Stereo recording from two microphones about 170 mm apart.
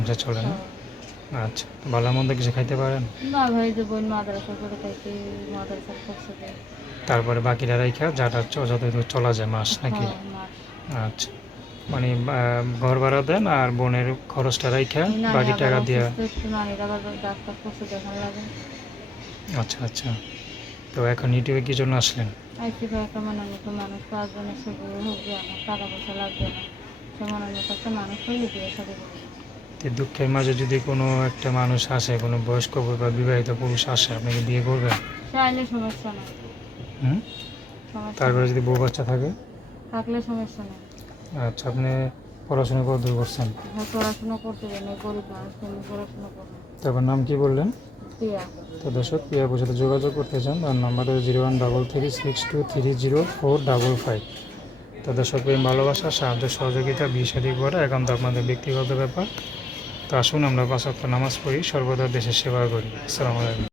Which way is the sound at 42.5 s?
25° left (ahead or behind).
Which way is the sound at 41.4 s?
15° left (ahead or behind).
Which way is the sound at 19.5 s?
Centre (ahead or behind).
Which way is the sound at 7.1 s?
5° left (ahead or behind).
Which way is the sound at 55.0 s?
15° left (ahead or behind).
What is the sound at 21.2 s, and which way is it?
Speech, centre (ahead or behind).